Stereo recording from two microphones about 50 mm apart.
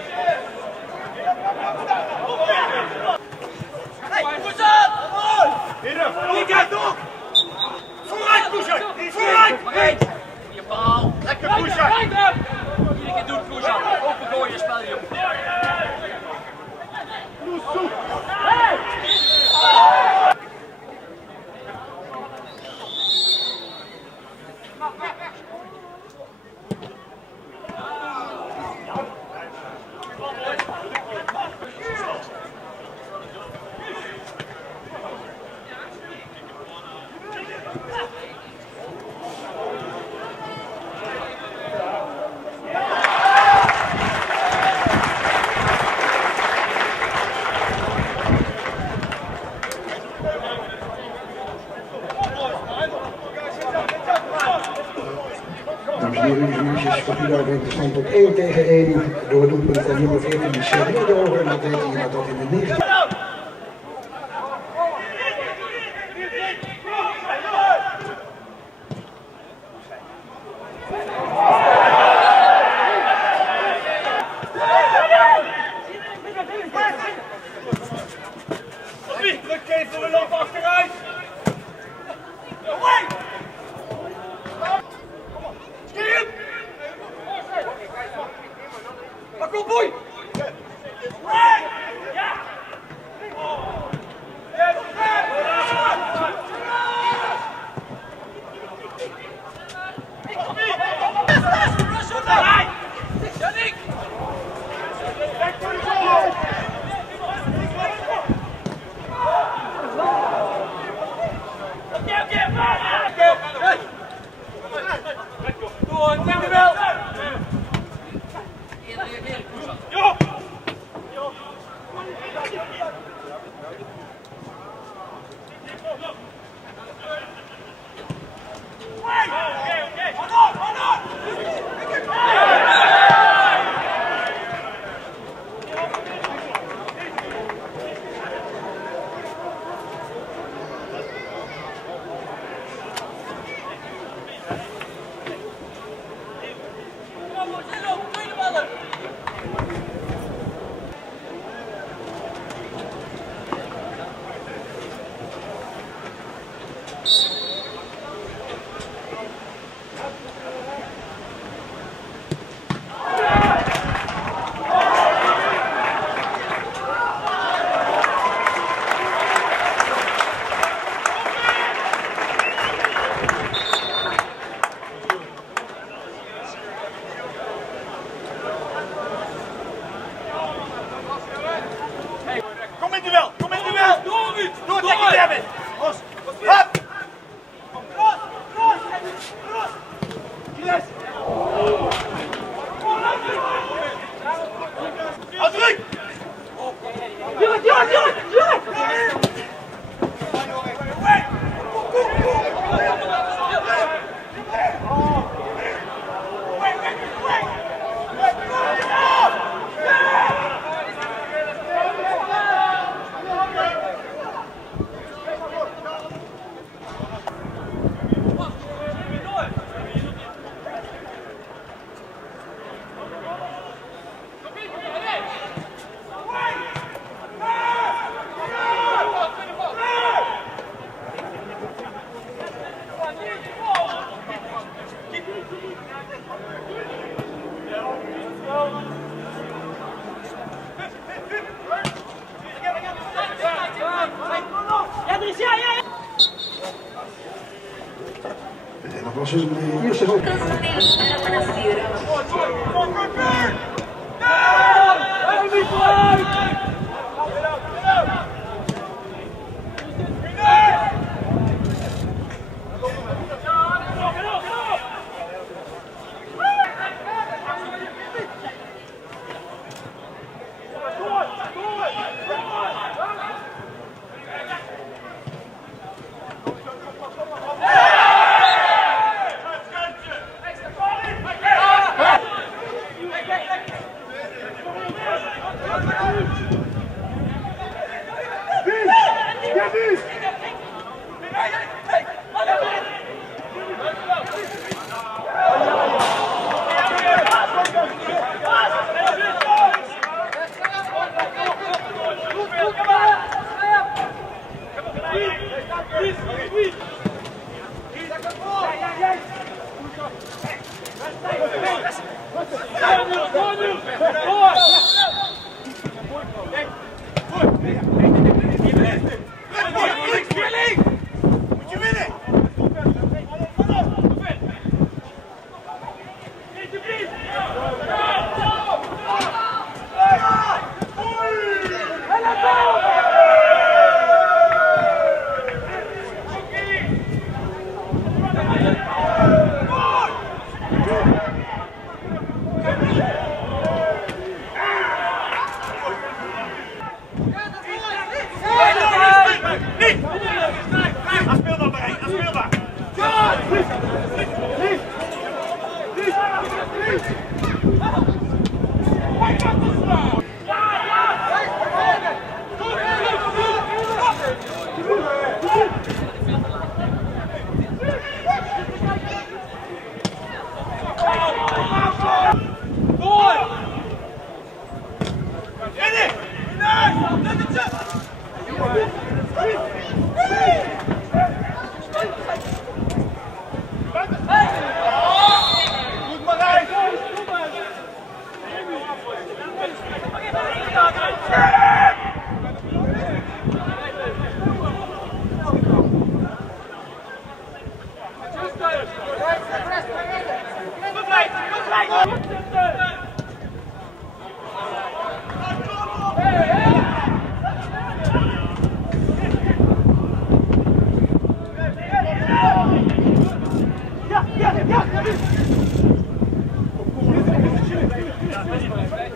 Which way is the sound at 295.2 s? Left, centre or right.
Centre.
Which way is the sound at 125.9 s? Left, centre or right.
Centre.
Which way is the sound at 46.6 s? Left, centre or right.
Centre.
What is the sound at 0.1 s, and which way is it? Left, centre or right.
Chatter, centre.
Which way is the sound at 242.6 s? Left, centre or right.
Centre.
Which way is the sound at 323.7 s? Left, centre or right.
Centre.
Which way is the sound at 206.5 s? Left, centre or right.
Centre.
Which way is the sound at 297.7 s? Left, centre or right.
Centre.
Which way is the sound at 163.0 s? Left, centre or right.
Centre.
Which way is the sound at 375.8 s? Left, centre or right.
Centre.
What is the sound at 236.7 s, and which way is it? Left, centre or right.
Vehicle, centre.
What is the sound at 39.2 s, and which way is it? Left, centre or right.
Run, centre.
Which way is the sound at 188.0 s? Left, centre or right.
Centre.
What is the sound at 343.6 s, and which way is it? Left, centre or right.
Run, centre.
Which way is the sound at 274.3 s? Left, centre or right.
Centre.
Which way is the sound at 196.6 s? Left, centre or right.
Centre.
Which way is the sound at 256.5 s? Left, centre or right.
Centre.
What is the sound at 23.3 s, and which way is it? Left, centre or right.
Basketball bounce, centre.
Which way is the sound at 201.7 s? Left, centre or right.
Centre.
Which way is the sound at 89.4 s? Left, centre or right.
Centre.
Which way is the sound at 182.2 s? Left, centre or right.
Centre.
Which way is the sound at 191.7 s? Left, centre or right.
Centre.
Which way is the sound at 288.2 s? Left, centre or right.
Centre.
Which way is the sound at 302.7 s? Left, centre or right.
Centre.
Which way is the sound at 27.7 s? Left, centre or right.
Centre.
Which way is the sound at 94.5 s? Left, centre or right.
Centre.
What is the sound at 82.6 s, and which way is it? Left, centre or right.
Basketball bounce, centre.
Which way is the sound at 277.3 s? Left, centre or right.
Centre.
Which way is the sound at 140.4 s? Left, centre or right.
Centre.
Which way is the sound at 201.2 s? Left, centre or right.
Centre.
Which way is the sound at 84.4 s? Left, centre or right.
Centre.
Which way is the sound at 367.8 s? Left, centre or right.
Centre.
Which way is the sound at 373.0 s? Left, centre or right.
Centre.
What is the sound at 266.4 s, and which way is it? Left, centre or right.
Chatter, centre.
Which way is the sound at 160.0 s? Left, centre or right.
Centre.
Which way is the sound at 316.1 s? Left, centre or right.
Left.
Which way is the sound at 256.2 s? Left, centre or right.
Centre.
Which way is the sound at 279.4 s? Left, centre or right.
Centre.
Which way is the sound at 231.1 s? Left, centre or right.
Centre.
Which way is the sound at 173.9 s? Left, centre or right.
Left.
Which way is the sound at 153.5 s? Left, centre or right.
Left.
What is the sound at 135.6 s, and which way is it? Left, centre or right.
Run, centre.